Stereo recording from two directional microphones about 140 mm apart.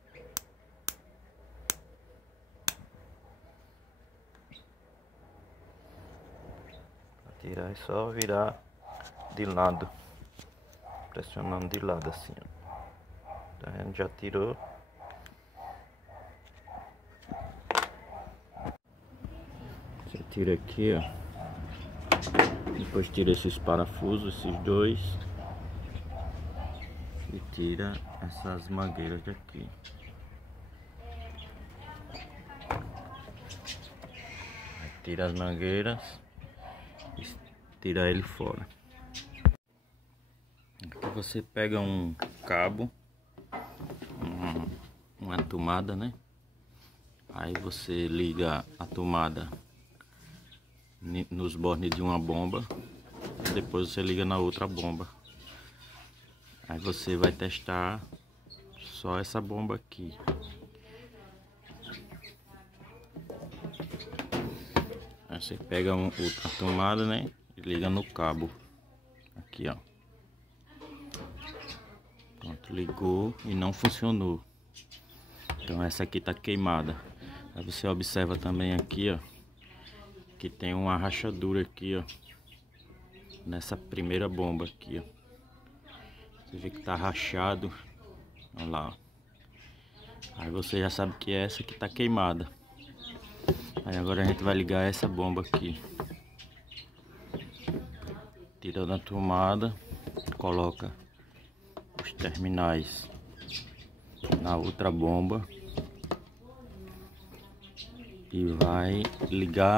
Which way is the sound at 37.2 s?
10° right (ahead or behind).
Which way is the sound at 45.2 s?
Centre (ahead or behind).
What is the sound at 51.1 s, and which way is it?
Speech, 5° right (ahead or behind).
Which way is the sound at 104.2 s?
15° right (ahead or behind).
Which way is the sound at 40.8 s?
10° left (ahead or behind).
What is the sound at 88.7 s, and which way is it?
Speech, centre (ahead or behind).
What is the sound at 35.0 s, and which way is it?
Speech, 10° right (ahead or behind).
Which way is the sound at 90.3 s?
Centre (ahead or behind).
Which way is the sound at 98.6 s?
5° right (ahead or behind).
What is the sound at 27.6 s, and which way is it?
Speech, 20° right (ahead or behind).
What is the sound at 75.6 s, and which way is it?
Speech, 5° right (ahead or behind).